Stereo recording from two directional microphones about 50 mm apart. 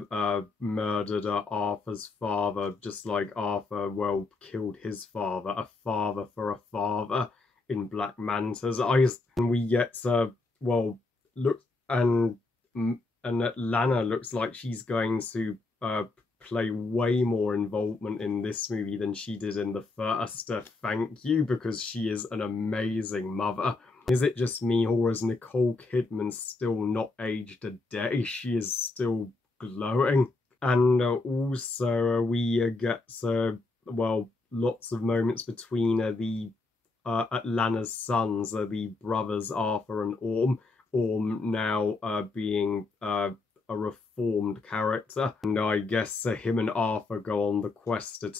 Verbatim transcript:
uh, murdered uh, Arthur's father, just like Arthur, well, killed his father, a father for a father in Black Manta's eyes. And we get, uh, well, look, and, and Lana looks like she's going to uh, play way more involvement in this movie than she did in the first. Uh, thank you, because she is an amazing mother. Is it just me, or is Nicole Kidman still not aged a day? She is still glowing. And uh, also uh, we uh, get, uh, well, lots of moments between uh, the uh, Lana's sons, uh, the brothers Arthur and Orm. Orm now uh, being uh, a reformed character. And I guess uh, him and Arthur go on the quest to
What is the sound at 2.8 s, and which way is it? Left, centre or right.
Speech, left.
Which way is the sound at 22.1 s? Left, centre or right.
Left.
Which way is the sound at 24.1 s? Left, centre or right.
Centre.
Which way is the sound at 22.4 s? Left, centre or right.
Centre.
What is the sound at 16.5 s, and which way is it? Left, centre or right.
Speech, centre.